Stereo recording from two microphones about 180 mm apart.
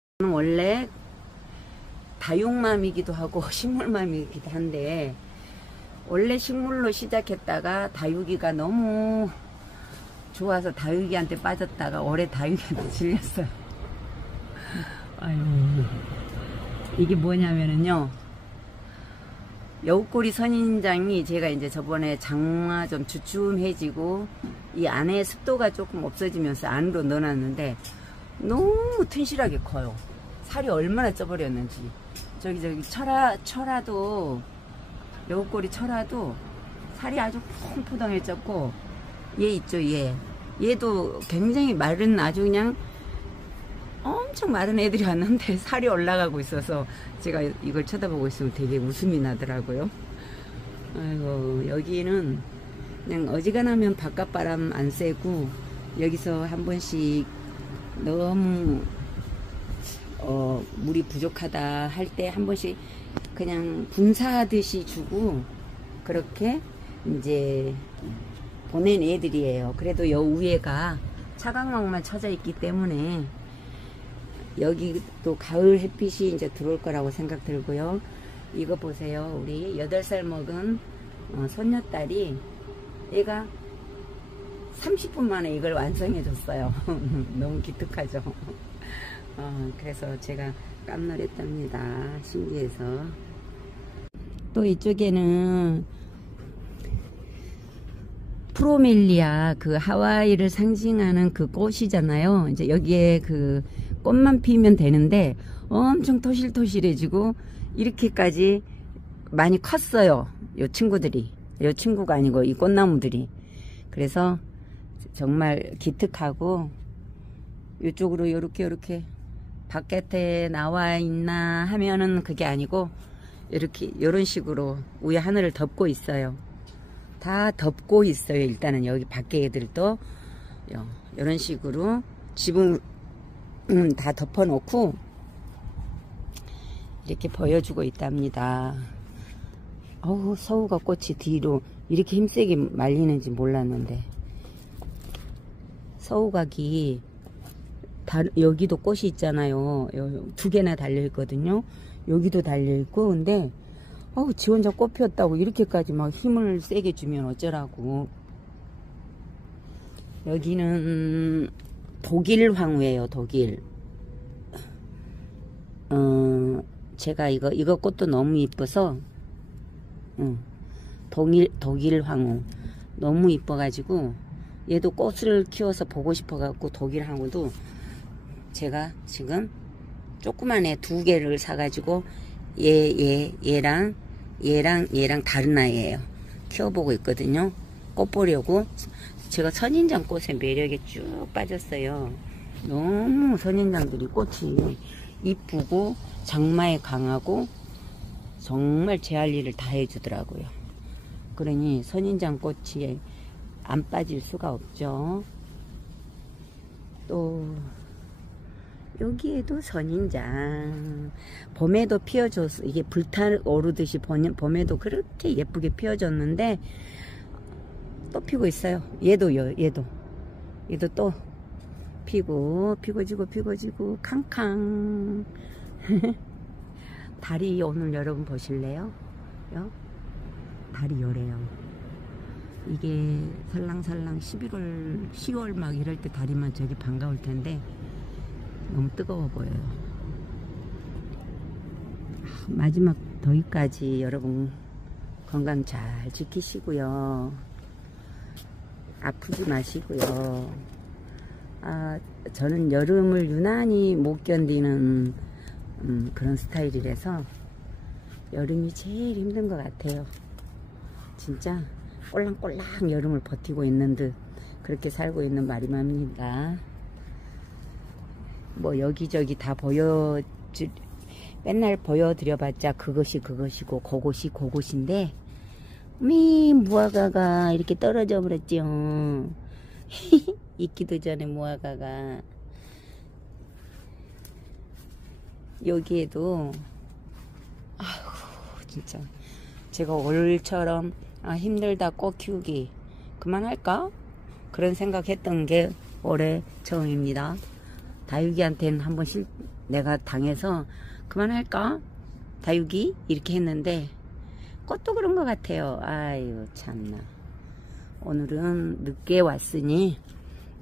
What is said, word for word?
원래 다육맘이기도 하고 식물맘이기도 한데 원래 식물로 시작했다가 다육이가 너무 좋아서 다육이한테 빠졌다가 올해 다육이한테 질렸어요. 아유, 이게 뭐냐면은요, 여우꼬리 선인장이 제가 이제 저번에 장마 좀 주춤해지고 이 안에 습도가 조금 없어지면서 안으로 넣어놨는데 너무 튼실하게 커요. 살이 얼마나 쪄버렸는지. 저기 저기 철아 철아도 여우꼬리 철아도 살이 아주 퐁푸덩해졌고, 얘 있죠, 얘 얘도 굉장히 마른, 아주 그냥 엄청 마른 애들이 왔는데 살이 올라가고 있어서 제가 이걸 쳐다보고 있으면 되게 웃음이 나더라고요. 아이고, 여기는 그냥 어지간하면 바깥바람 안 쐬고 여기서 한 번씩 너무 어, 물이 부족하다 할 때 한 번씩 그냥 분사하듯이 주고 그렇게 이제 보낸 애들이에요. 그래도 여 위에가 차광막만 쳐져 있기 때문에 여기 또 가을 햇빛이 이제 들어올 거라고 생각 들고요. 이거 보세요. 우리 여덟 살 먹은 어, 손녀딸이 얘가 삼십 분 만에 이걸 완성해 줬어요. 너무 기특하죠. 어, 그래서 제가 깜놀했답니다. 신기해서. 또 이쪽에는 프로멜리아, 그 하와이를 상징하는 그 꽃이잖아요. 이제 여기에 그 꽃만 피면 되는데 엄청 토실토실해지고 이렇게까지 많이 컸어요. 요 친구들이. 요 친구가 아니고 이 꽃나무들이. 그래서 정말 기특하고, 이쪽으로 요렇게 요렇게 바깥에 나와 있나 하면은 그게 아니고 이렇게 요런 식으로 위에 하늘을 덮고 있어요. 다 덮고 있어요. 일단은 여기 밖에 애들도 요런 식으로 지붕 음, 다 덮어 놓고 이렇게 보여주고 있답니다. 어우, 서우가 꽃이 뒤로 이렇게 힘세게 말리는지 몰랐는데, 서우각이 다, 여기도 꽃이 있잖아요. 두 개나 달려 있거든요. 여기도 달려 있고. 근데 어우, 지 혼자 꽃 피웠다고 이렇게까지 막 힘을 세게 주면 어쩌라고. 여기는 독일 황후예요. 독일. 어, 제가 이거 이거 꽃도 너무 이뻐서 어, 독일 독일 황후 너무 이뻐가지고 얘도 꽃을 키워서 보고 싶어갖고 독일 황후도 제가 지금 조그만 애 두 개를 사가지고 얘, 얘, 얘랑 얘랑 얘랑 다른 아이예요. 키워보고 있거든요. 꽃 보려고. 제가 선인장 꽃의 매력에 쭉 빠졌어요. 너무 선인장들이 꽃이 이쁘고 장마에 강하고 정말 제 할 일을 다 해주더라고요. 그러니 선인장 꽃이 안 빠질 수가 없죠. 또 여기에도 선인장 봄에도 피어줘서 이게 불타오르듯이 봄에도 그렇게 예쁘게 피어졌는데 또 피고 있어요. 얘도요. 얘도 얘도 또 피고 피고 지고 피고 지고 캉캉. 다리 오늘 여러분 보실래요? 요? 다리 요래요. 이게 살랑살랑 십일월 시월 막 이럴 때 다리만 저기 반가울 텐데 너무 뜨거워 보여요. 마지막 더위까지 여러분 건강 잘 지키시고요. 아프지 마시고요. 아, 저는 여름을 유난히 못 견디는 음, 그런 스타일이라서 여름이 제일 힘든 것 같아요. 진짜 꼴랑꼴랑 여름을 버티고 있는 듯 그렇게 살고 있는 마리맘입니다. 뭐 여기저기 다 보여주 맨날 보여드려봤자 그것이 그것이고 그것이 그것인데 미 무화과가 이렇게 떨어져 버렸죠. 익기도 전에 무화과가. 여기에도 아휴 진짜 제가 올처럼 아, 힘들다 꽃 키우기 그만할까? 그런 생각했던 게 올해 처음입니다. 다육이한테는 한번 실 내가 당해서 그만할까? 다육이? 이렇게 했는데 꽃도 그런 것 같아요. 아유 참나. 오늘은 늦게 왔으니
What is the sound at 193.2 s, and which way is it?
Speech, 15° left (ahead or behind).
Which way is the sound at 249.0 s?
10° left (ahead or behind).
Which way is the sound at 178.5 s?
5° left (ahead or behind).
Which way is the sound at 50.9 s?
Centre (ahead or behind).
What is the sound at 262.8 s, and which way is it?
Speech, 20° left (ahead or behind).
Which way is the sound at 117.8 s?
Centre (ahead or behind).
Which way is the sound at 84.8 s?
10° left (ahead or behind).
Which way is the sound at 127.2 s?
15° left (ahead or behind).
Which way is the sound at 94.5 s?
Centre (ahead or behind).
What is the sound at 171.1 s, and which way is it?
Speech, 5° right (ahead or behind).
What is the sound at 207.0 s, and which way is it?
Speech, 5° right (ahead or behind).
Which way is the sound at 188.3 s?
10° right (ahead or behind).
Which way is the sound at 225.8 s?
10° right (ahead or behind).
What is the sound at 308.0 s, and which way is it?
Speech, 15° right (ahead or behind).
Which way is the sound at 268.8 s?
Centre (ahead or behind).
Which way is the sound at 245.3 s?
5° right (ahead or behind).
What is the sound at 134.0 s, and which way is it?
Speech, 15° left (ahead or behind).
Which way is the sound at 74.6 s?
Centre (ahead or behind).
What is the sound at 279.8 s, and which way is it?
Speech, centre (ahead or behind).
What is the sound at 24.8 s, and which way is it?
Speech, 5° right (ahead or behind).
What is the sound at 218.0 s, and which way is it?
Speech, centre (ahead or behind).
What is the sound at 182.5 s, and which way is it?
Speech, 10° left (ahead or behind).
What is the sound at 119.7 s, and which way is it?
Speech, 5° right (ahead or behind).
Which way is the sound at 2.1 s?
Centre (ahead or behind).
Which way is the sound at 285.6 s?
Centre (ahead or behind).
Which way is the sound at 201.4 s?
Centre (ahead or behind).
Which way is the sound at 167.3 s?
Centre (ahead or behind).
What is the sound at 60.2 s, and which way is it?
Speech, 10° left (ahead or behind).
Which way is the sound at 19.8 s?
5° right (ahead or behind).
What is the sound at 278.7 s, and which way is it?
Speech, 15° left (ahead or behind).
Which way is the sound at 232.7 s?
Centre (ahead or behind).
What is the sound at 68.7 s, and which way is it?
A woman's voice, centre (ahead or behind).